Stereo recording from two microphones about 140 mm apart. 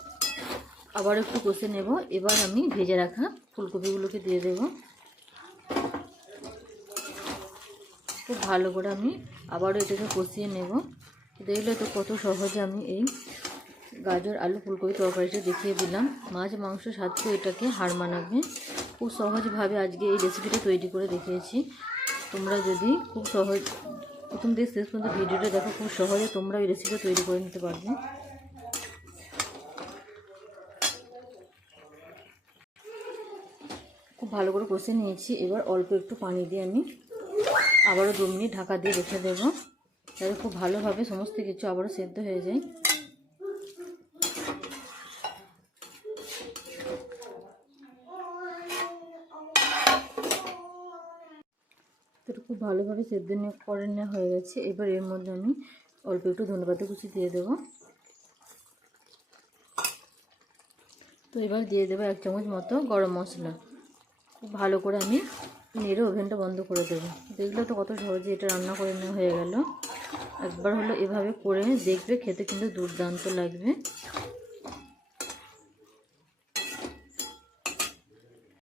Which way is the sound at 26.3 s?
15° left (ahead or behind).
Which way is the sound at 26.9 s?
Centre (ahead or behind).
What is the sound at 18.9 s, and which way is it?
Speech, centre (ahead or behind).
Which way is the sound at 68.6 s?
5° right (ahead or behind).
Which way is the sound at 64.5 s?
10° left (ahead or behind).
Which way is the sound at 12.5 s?
15° left (ahead or behind).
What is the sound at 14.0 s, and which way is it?
Speech, 10° right (ahead or behind).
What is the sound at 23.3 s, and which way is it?
Speech, 5° left (ahead or behind).